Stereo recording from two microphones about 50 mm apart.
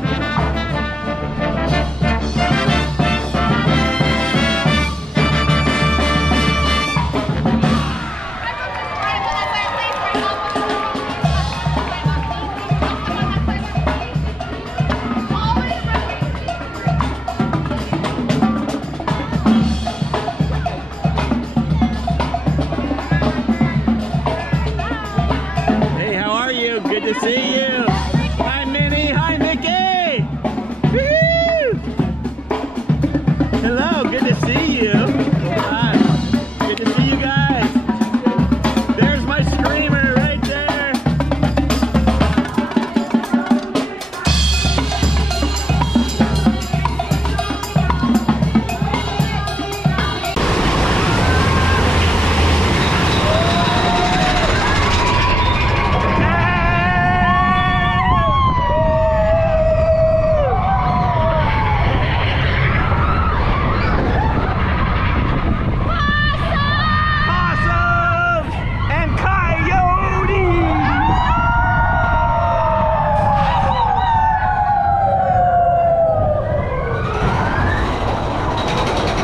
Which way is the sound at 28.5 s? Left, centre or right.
Left.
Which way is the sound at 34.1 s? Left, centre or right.
Left.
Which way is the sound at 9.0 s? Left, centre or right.
Centre.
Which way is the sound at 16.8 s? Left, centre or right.
Centre.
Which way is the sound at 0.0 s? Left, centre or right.
Centre.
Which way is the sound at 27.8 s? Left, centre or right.
Left.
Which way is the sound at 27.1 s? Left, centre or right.
Left.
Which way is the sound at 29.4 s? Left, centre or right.
Left.